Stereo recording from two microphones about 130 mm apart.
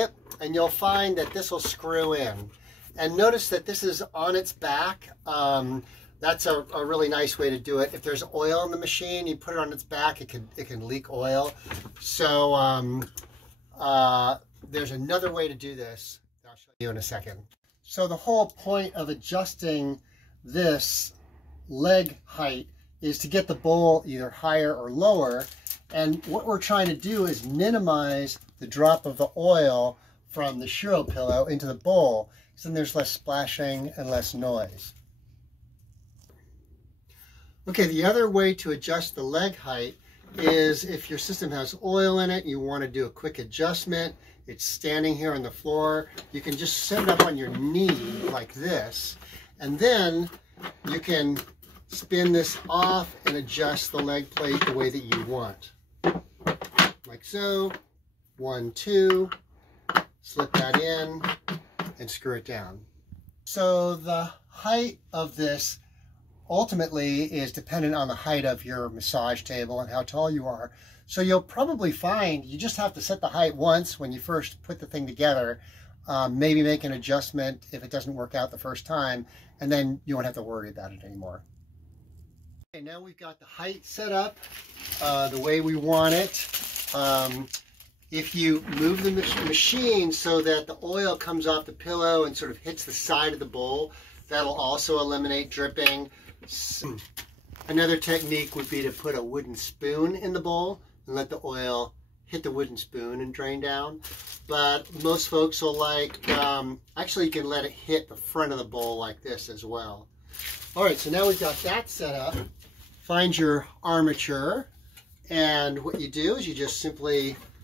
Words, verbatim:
and you'll find that this will screw in. And notice that this is on its back. Um, that's a, a really nice way to do it. If there's oil in the machine, you put it on its back, it can, it can leak oil. So um, uh, there's another way to do this that I'll show you in a second. So the whole point of adjusting this leg height is to get the bowl either higher or lower. And what we're trying to do is minimize the drop of the oil from the Shiro pillow into the bowl, so then there's less splashing and less noise. Okay, the other way to adjust the leg height is if your system has oil in it, you want to do a quick adjustment, it's standing here on the floor, you can just set it up on your knee like this, and then you can spin this off and adjust the leg plate the way that you want. Like so, one, two, slip that in and screw it down. So the height of this ultimately is dependent on the height of your massage table and how tall you are. So you'll probably find you just have to set the height once when you first put the thing together, um, maybe make an adjustment if it doesn't work out the first time, and then you won't have to worry about it anymore. Okay, now we've got the height set up uh, the way we want it. Um, if you move the machine so that the oil comes off the pillow and sort of hits the side of the bowl, that'll also eliminate dripping. So another technique would be to put a wooden spoon in the bowl and let the oil hit the wooden spoon and drain down. But most folks will like, um, actually you can let it hit the front of the bowl like this as well. All right, so now we've got that set up. Find your armature, and what you do is you just simply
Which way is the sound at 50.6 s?
15° left (ahead or behind).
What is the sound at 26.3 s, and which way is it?
Speech, 15° left (ahead or behind).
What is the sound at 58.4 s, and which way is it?
Speech, 10° left (ahead or behind).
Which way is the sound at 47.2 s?
15° left (ahead or behind).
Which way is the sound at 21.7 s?
15° left (ahead or behind).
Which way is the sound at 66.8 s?
Centre (ahead or behind).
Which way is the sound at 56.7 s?
15° left (ahead or behind).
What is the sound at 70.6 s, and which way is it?
Speech, centre (ahead or behind).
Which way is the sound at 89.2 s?
10° left (ahead or behind).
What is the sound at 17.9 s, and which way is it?
Speech, 10° left (ahead or behind).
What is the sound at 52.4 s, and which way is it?
Speech, 5° left (ahead or behind).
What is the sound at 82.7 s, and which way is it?
Speech, 5° left (ahead or behind).